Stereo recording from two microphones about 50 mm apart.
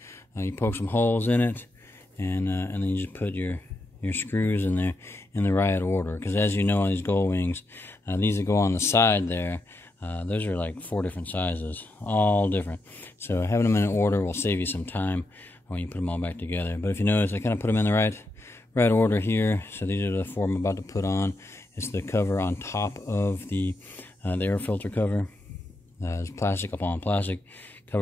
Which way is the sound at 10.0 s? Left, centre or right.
Left.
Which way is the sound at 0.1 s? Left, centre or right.
Left.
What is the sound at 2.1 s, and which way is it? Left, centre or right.
Speech, left.